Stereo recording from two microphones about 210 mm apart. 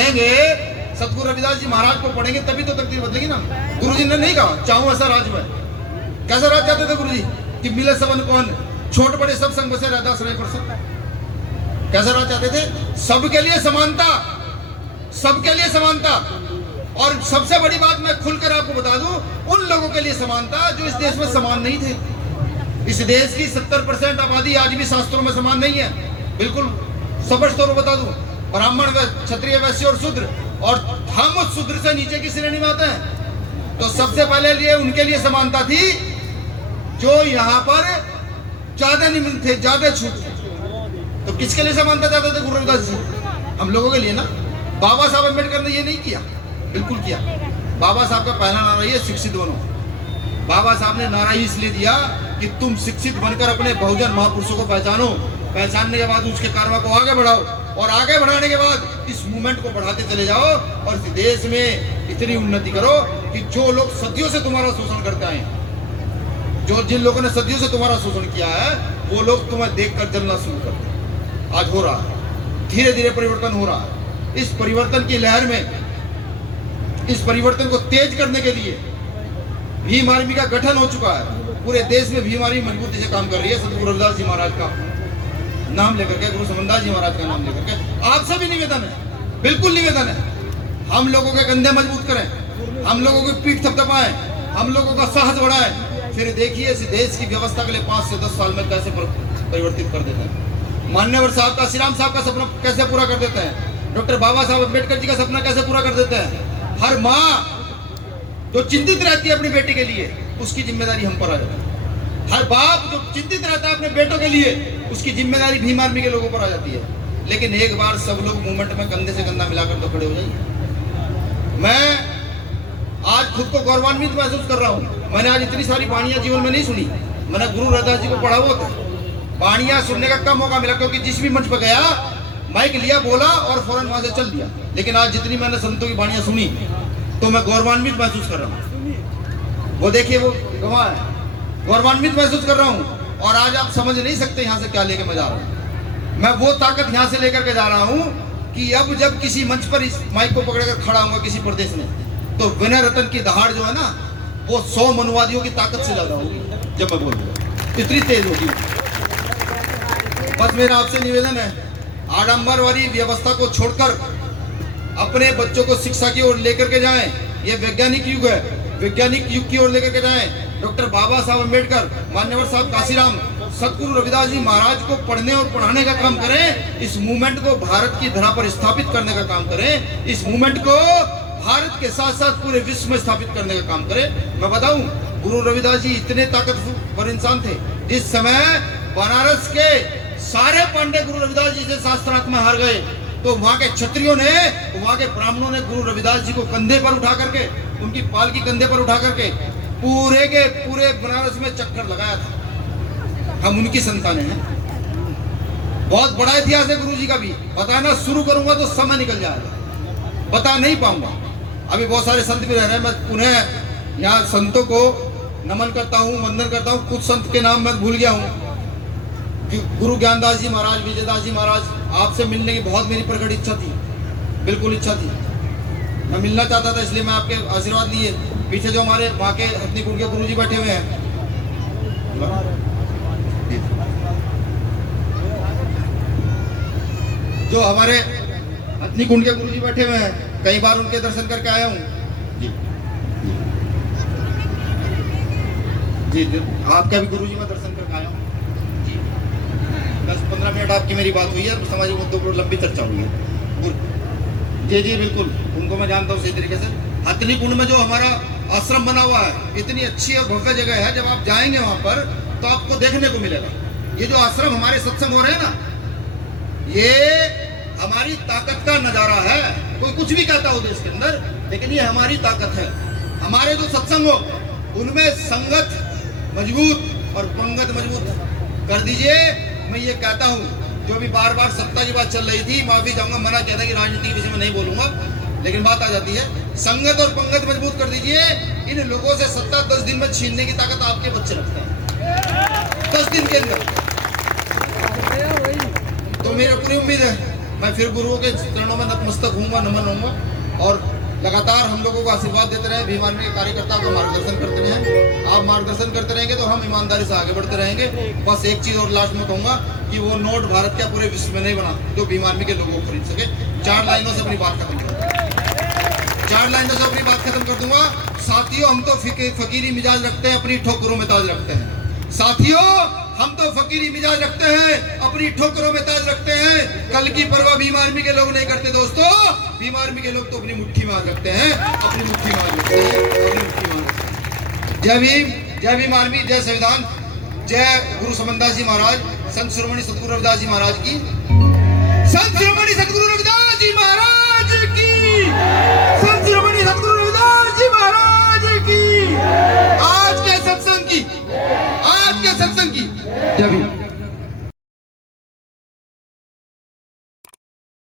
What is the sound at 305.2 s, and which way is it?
A man's voice, 50° right (ahead or behind).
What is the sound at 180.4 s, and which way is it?
A man's voice, 50° right (ahead or behind).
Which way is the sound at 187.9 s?
50° right (ahead or behind).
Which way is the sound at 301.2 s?
50° right (ahead or behind).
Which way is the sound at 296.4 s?
50° right (ahead or behind).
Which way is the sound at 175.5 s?
50° right (ahead or behind).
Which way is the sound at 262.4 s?
50° right (ahead or behind).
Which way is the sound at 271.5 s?
50° right (ahead or behind).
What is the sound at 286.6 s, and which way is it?
A man's voice, 50° right (ahead or behind).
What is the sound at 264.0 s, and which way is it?
Speech, 50° right (ahead or behind).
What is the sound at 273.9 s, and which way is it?
Speech, 50° right (ahead or behind).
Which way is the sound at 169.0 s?
50° right (ahead or behind).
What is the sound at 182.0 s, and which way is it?
A man's voice, 50° right (ahead or behind).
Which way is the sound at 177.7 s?
50° right (ahead or behind).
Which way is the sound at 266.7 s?
50° right (ahead or behind).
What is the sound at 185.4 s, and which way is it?
A man's voice, 50° right (ahead or behind).